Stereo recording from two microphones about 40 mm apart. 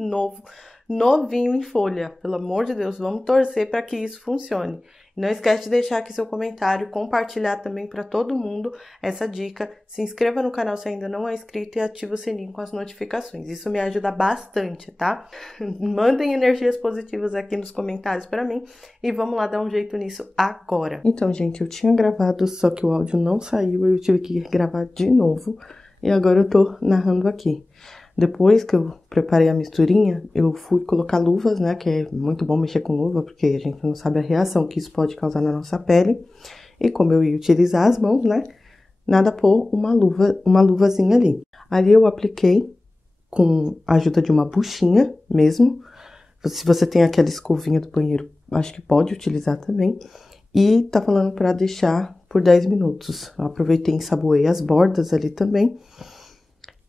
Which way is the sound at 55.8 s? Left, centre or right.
Centre.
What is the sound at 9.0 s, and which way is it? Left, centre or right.
A woman's voice, centre.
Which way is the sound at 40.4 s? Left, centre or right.
Centre.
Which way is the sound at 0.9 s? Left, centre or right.
Right.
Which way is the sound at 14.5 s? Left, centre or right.
Centre.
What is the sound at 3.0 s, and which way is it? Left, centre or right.
Speech, centre.